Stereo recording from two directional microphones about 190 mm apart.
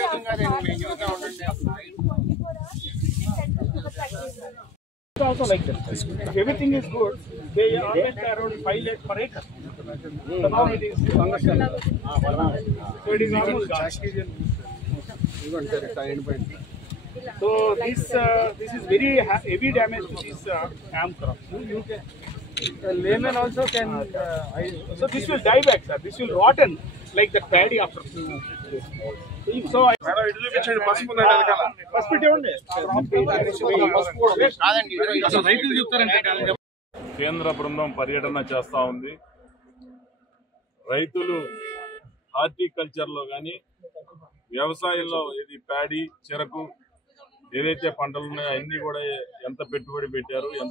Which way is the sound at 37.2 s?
30° left (ahead or behind).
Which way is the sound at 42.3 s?
30° left (ahead or behind).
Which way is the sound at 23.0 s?
10° left (ahead or behind).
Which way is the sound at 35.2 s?
40° right (ahead or behind).